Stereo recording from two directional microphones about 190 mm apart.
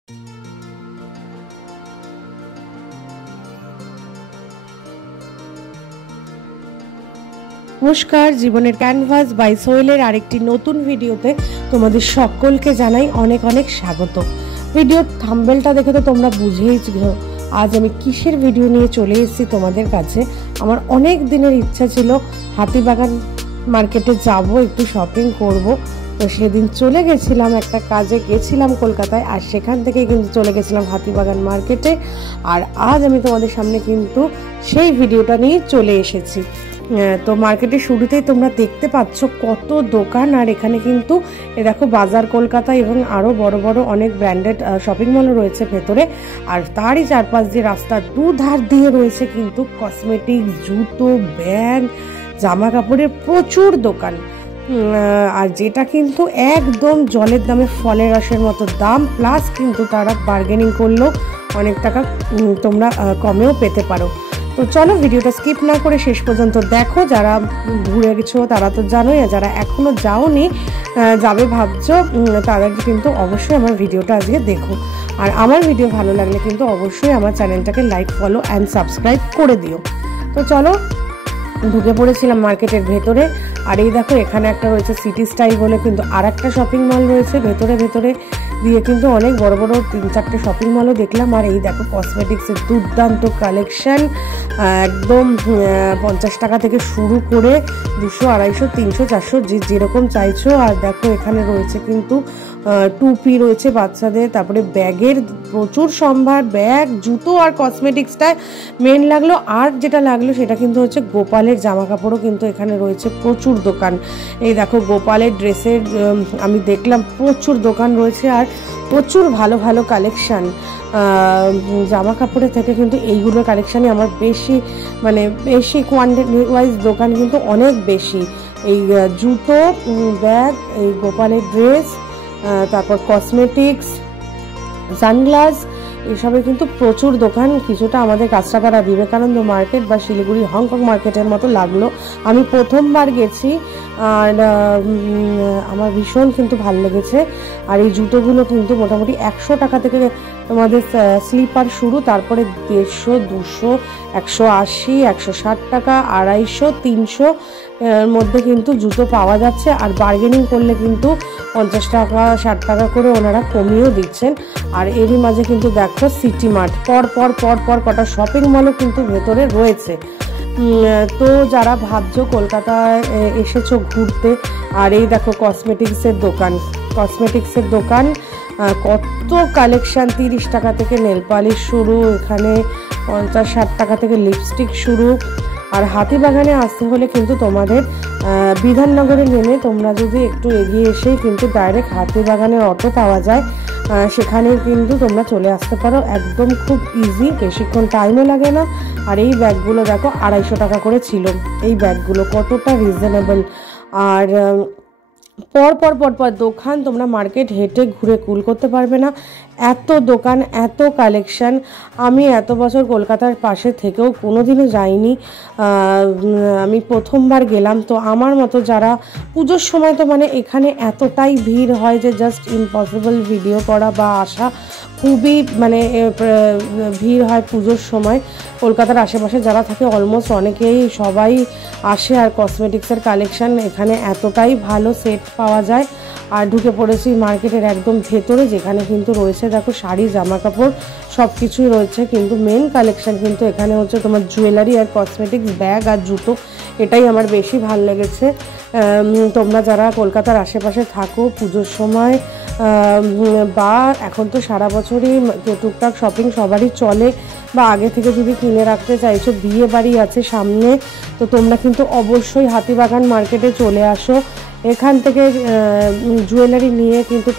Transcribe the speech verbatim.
नमस्कार जीवनेर कैनभास बाई सोहेलेर आरेकटी नतून भिडियोते तोमादेर सकलके जानाई अनेक अनेक स्वागत। भिडियोर थाम्बनेलटा देखे तो तोमरा बुझेइছো आज आमी किसेर भिडियो निये चले एसेছি तोमादेर काছে। आमार अनेक दिनेर इच्छा छिलो हातिबागान मार्केटे जाबो, एकटु शपिंग करब। तो सेदिन चले गेছিলাম একটা কাজে গেছিলাম কলকাতায়, আর সেখান থেকে কিন্তু চলে গেছিলাম হাতিবাগান মার্কেটে। আর আজ আমি তোমাদের সামনে কিন্তু সেই ভিডিওটা নিয়ে চলে এসেছি। তো মার্কেটের শুরুতেই তোমরা দেখতে পাচ্ছ কত দোকান, আর এখানে কিন্তু এ দেখো বাজার কলকাতা এবং আরো বড় বড় অনেক ব্র্যান্ডেড শপিং মলও রয়েছে ভেতরে। আর তারই চারপাশ দিয়ে রাস্তার দুধার দিয়ে রয়েছে কিন্তু কসমেটিক্স, জুতো, ব্যাগ, জামা কাপড়ের প্রচুর দোকান। আর যেটা কিন্তু একদম জলের দামে ফলের রসের মতো দাম, প্লাস কিন্তু তারা বার্গেনিং করলেও অনেক টাকা তোমরা কমেও পেতে পারো। তো চলো ভিডিওটা স্কিপ না করে শেষ পর্যন্ত দেখো। যারা ঘুরে গেছো তারা তো জানোই, আর যারা এখনো যাওনি যাবে ভাবছো তারা কিন্তু অবশ্যই আমার ভিডিওটা আজকে দেখো। আর আমার ভিডিও ভালো লাগলে কিন্তু অবশ্যই আমার চ্যানেলটাকে লাইক, ফলো অ্যান্ড সাবস্ক্রাইব করে দিও। তো চলো ঢুকে পড়েছিলাম মার্কেটের ভেতরে। আর এই দেখো এখানে একটা রয়েছে সিটি স্টাইল বলে কিন্তু আর একটা শপিং মল রয়েছে ভেতরে ভেতরে দিয়ে কিন্তু অনেক বড় বড় তিন চারটে শপিং মলও দেখলাম। আর এই দেখো কসমেটিক্সের দুর্দান্ত কালেকশন, একদম পঞ্চাশ টাকা থেকে শুরু করে দুশো আড়াইশো তিনশো চারশো যে যেরকম চাইছো। আর দেখো এখানে রয়েছে কিন্তু টুপি রয়েছে বাচ্চাদের, তারপরে ব্যাগের প্রচুর সম্ভার, ব্যাগ, জুতো আর কসমেটিক্সটা মেন লাগলো। আর যেটা লাগলো সেটা কিন্তু হচ্ছে গোপালের জামা কাপড়ও কিন্তু এখানে রয়েছে প্রচুর দোকান। এই দেখো গোপালের ড্রেসের আমি দেখলাম প্রচুর দোকান রয়েছে আর প্রচুর ভালো ভালো কালেকশান। জামা কাপড়ের থেকে কিন্তু এইগুলোর কালেকশানই আমার বেশি, মানে বেশি কোয়ান্টিটি ওয়াইজ দোকান কিন্তু অনেক বেশি। এই জুতো, ব্যাগ, এই গোপালের ড্রেস, তারপর কসমেটিক্স, সানগ্লাস, এসবের কিন্তু প্রচুর দোকান। কিছুটা আমাদের কাঁচরাপাড়া বিবেকানন্দ মার্কেট বা শিলিগুড়ি হংকং মার্কেটের মতো লাগলো। আমি প্রথমবার গেছি আর আমার ভীষণ কিন্তু ভালো লেগেছে। আর এই জুতোগুলো কিন্তু মোটামুটি একশো টাকা থেকে তোমাদের স্লিপার শুরু, তারপরে দেড়শো, দুশো, একশো আশি, একশো ষাট টাকা, আড়াইশো, তিনশো এর মধ্যে কিন্তু জুতো পাওয়া যাচ্ছে। আর বার্গেনিং করলে কিন্তু পঞ্চাশ টাকা ষাট টাকা করে ওনারা কমিয়েও দিচ্ছেন। আর এরই মাঝে কিন্তু দেখো সিটি মার্ট, পর পর পর পর কটা শপিং মলও কিন্তু ভেতরে রয়েছে। তো যারা ভাবছো কলকাতায় এসেছো ঘুরতে, আর এই দেখো কসমেটিক্সের দোকান, কসমেটিক্সের দোকান কত কালেকশান, তিরিশ টাকা থেকে নেল পালিশ শুরু, এখানে পঞ্চাশ ষাট টাকা থেকে লিপস্টিক শুরু। আর হাতিবাগানে আসতে হলে কিন্তু তোমাদের বিধাননগরে নেমে তোমরা যদি একটু এগিয়ে এসেই কিন্তু ডাইরেক্ট হাতিবাগানের অটো পাওয়া যায়, সেখানে কিন্তু তোমরা চলে আসতে পারো একদম খুব ইজি, বেশিক্ষণ টাইমও লাগে না। আর এই ব্যাগগুলো দেখো আড়াইশো টাকা করে ছিল, এই ব্যাগগুলো কতটা রিজনেবল। আর পর পর পর পর দোকান, তোমরা মার্কেট হেঁটে ঘুরে কুল করতে পারবে না, এত দোকান, এত কালেকশান। আমি এত বছর কলকাতার পাশে থেকেও কোনোদিনও যাইনি, আমি প্রথমবার গেলাম। তো আমার মতো যারা পুজোর সময়, তো মানে এখানে এতটাই ভিড় হয় যে জাস্ট ইম্পসিবল ভিডিও করা বা আসা, খুবই মানে ভিড় হয় পুজোর সময়। কলকাতার আশেপাশে যারা থাকে অলমোস্ট অনেকেই সবাই আসে। আর কসমেটিক্সের কালেকশান এখানে এতটাই ভালো সেট পাওয়া যায়। আর ঢুকে পড়েছি মার্কেটের একদম ভেতরে, যেখানে কিন্তু রয়েছে দেখো শাড়ি, জামা কাপড় সব কিছুই রয়েছে। কিন্তু মেন কালেকশান কিন্তু এখানে হচ্ছে তোমার জুয়েলারি আর কসমেটিক্স, ব্যাগ আর জুতো, এটাই আমার বেশি ভালো লেগেছে। তোমরা যারা কলকাতার আশেপাশে থাকো পুজোর সময় বা এখন তো সারা বছরই টুকটাক শপিং সবারই চলে, বা আগে থেকে যদি কিনে রাখতে চাইছো, বিয়ে বাড়ি আছে সামনে, তো তোমরা কিন্তু অবশ্যই হাতিবাগান মার্কেটে চলে আসো। এখান থেকে জুয়েলারি নিয়ে কিন্তু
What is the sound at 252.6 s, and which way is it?
Speech, 15° right (ahead or behind).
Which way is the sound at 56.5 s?
Centre (ahead or behind).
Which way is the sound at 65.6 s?
Centre (ahead or behind).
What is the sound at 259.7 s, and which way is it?
Speech, 5° right (ahead or behind).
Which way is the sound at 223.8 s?
Centre (ahead or behind).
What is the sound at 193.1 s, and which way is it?
Speech, 15° right (ahead or behind).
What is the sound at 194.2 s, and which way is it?
Speech, centre (ahead or behind).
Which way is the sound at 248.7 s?
5° right (ahead or behind).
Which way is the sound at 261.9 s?
Centre (ahead or behind).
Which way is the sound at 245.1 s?
5° right (ahead or behind).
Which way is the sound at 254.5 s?
Centre (ahead or behind).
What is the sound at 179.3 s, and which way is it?
Speech, 5° right (ahead or behind).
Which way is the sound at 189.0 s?
Centre (ahead or behind).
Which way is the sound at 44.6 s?
10° right (ahead or behind).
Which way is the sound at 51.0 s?
10° right (ahead or behind).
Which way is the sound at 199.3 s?
Centre (ahead or behind).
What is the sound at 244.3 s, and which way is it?
A woman's voice, 15° right (ahead or behind).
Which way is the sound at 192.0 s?
Centre (ahead or behind).